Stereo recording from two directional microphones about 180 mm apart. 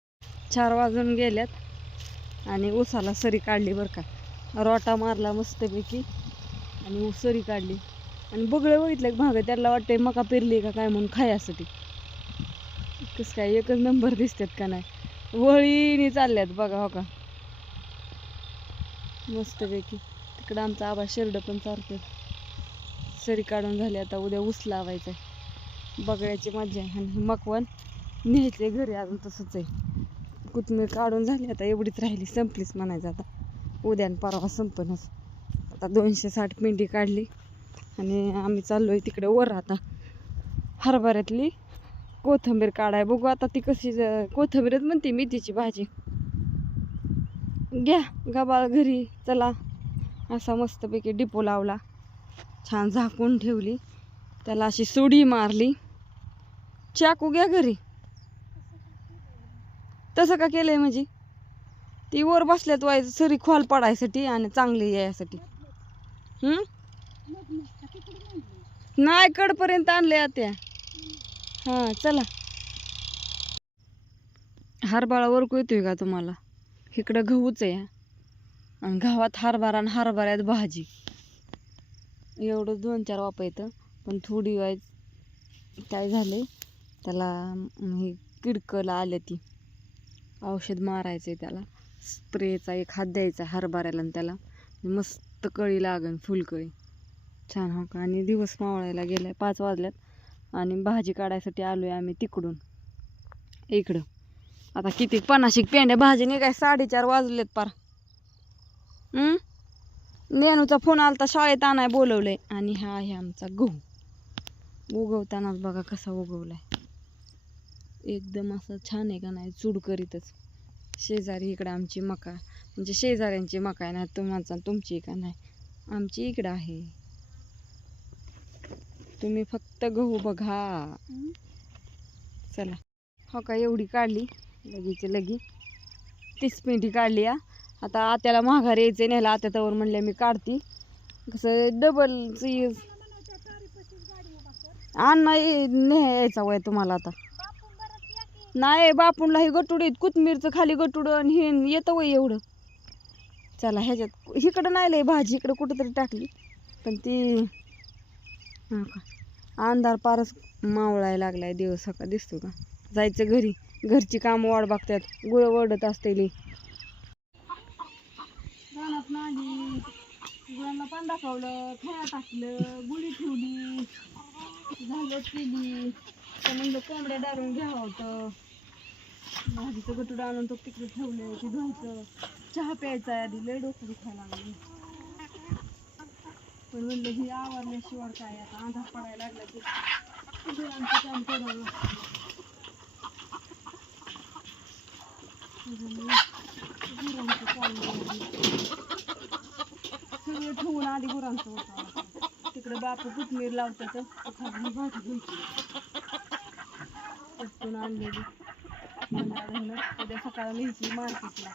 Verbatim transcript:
चार वाजून गेल्यात आणि ऊसाला सरी काढली बरं का. रोटा मारला मस्तपैकी आणि ऊस सरी काढली आणि बगळे बघितलं एक भाग त्याला वाटतंय मका पेरली का काय म्हणून खायासाठी. कसं काय एकच नंबर दिसतात का नाही. वळीनी चालल्यात बघा हो का मस्तपैकी. तिकडं आमचा आबा शेरडं पण चालतात. सरी काढून झाली आता उद्या ऊस लावायचा आहे. बगळ्याची मजा आहे. आणि मकवण न्यायचे घरी अजून तसंच आहे. कोथमीर काढून झाली आता एवढीच राहिली संपलीच म्हणायचं आता. उद्या आणि परवा संपणच. आता दोनशे साठ पेंडी काढली आणि आम्ही चाललो आहे तिकडे वर आता हरभऱ्यातली कोथिंबीर काढाय. बघू आता ती कशी कोथिंबीरच म्हणते मेथीची भाजी. घ्या गबाळ घरी चला. असा मस्तपैकी डिपो लावला छान झाकून ठेवली त्याला अशी सुडी मारली. चाकू घ्या घरी. तसं का केलंय म्हणजे ती वर बसल्यात व्हायचं सरी खोल पडायसाठी आणि चांगली यायसाठी. हम्म नाही कडपर्यंत आणले आता. हां चला. हरभरा वरकू येतोय का तुम्हाला. इकडं गहूच आहे आणि गव्हात हरभरा आणि हरभऱ्यात भाजी. एवढं दोन चार वापा येतं पण थोडी वाय काय झाले त्याला हे किडकला आले ती औषध मारायचं आहे त्याला. स्प्रेचा एक हात द्यायचा हरभऱ्याला आणि त्याला मस्त कळी लागन फुलकळी छान हो का. आणि दिवस मावळायला गेलाय पाच वाजल्यात आणि भाजी काढायसाठी आलो आहे आम्ही तिकडून इकडं. आता किती पन्नाशिक पेंड्या भाजीने काय साडेचार वाजलेत पार. नेनूचा फोन आलता शाळेत आणाय बोलवलंय. आणि हा आहे आमचा गहू उगवतानाच बघा कसा उगवलाय एकदम असा छान आहे का नाही चूड करीतच. शेजारी इकडं आमची मका म्हणजे शेजाऱ्यांची मका आहे ना तुम्हाला तुमची का नाही आमची इकडं आहे. तुम्ही फक्त गहू बघा. चला हो का एवढी काढली लगीची लगी तीस पेंडी काढली. या आता आत्याला माघारी यायचे न्यायला आत्या त्यावर म्हणले मी काढती कसं डबल अण्णा न्यायचा वय तुम्हाला आता. नाही बापूनला हे गटुडीत कोथमीरचं खाली गटुड आणि हे येतं वय एवढं. चला ह्याच्यात इकडं नाही लय भाजी इकडं कुठंतरी टाकली पण ती हां का अंधार पारच मावळायला लागलाय. दिवस सकाळ दिसतो का. जायचं घरी घरची कामं वाट बघतात. गुळ वडत असते ली रानात नाली गुळांना पान दाखवलं खया टाकलं गुळी ठेवली झालं केली तर म्हणलं कोंबड्या डारून घ्यावं होतं. भाजीचं गटूड आणून तो तिकडे ठेवलं ते धुवायचं. चहा प्यायचा आहे आधी लय डोकं दुखायला लागलं पण म्हणलं ही आवरल्याशिवाय काय आता अंधार पडायला लागला ते गुळांचं काम करावं. गुरांचं चाललं सगळं ठेवून आधी गुरांचं होतं. तिकडे बापू कोथमीर लावतात खाली भाजी घ्यायची पटकून आणलेली उद्या सकाळला न्यायची मार्केटला.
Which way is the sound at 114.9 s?
5° left (ahead or behind).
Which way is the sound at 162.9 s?
10° left (ahead or behind).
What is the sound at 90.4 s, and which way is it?
A man's voice, 10° left (ahead or behind).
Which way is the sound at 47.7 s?
5° right (ahead or behind).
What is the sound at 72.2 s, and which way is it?
Vehicle, 45° left (ahead or behind).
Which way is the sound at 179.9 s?
5° left (ahead or behind).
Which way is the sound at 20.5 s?
15° left (ahead or behind).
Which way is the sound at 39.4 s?
15° right (ahead or behind).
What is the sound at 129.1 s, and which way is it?
Speech, 5° left (ahead or behind).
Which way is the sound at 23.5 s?
5° left (ahead or behind).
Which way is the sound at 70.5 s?
20° left (ahead or behind).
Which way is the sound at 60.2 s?
10° left (ahead or behind).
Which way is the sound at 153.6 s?
10° left (ahead or behind).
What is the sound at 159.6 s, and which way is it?
Speech, 10° left (ahead or behind).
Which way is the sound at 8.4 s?
15° left (ahead or behind).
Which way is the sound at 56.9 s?
10° left (ahead or behind).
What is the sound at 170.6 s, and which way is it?
Speech, 5° left (ahead or behind).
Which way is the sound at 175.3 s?
5° left (ahead or behind).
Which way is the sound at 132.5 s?
5° left (ahead or behind).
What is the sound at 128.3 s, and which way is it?
Vehicle, 50° right (ahead or behind).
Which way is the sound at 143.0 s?
60° right (ahead or behind).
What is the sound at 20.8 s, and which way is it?
Speech, centre (ahead or behind).